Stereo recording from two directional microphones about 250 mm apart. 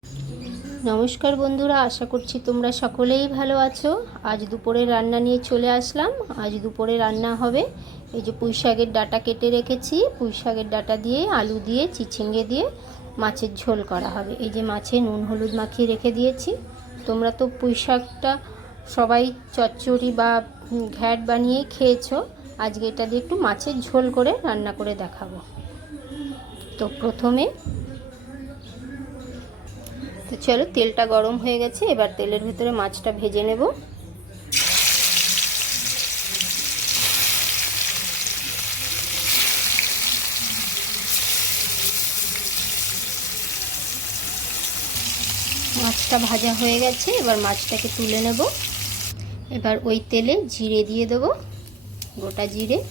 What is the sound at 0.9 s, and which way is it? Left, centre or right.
A woman's voice, centre.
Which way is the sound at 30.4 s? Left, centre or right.
Centre.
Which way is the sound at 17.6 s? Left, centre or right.
Centre.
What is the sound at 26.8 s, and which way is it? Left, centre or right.
A woman's voice, centre.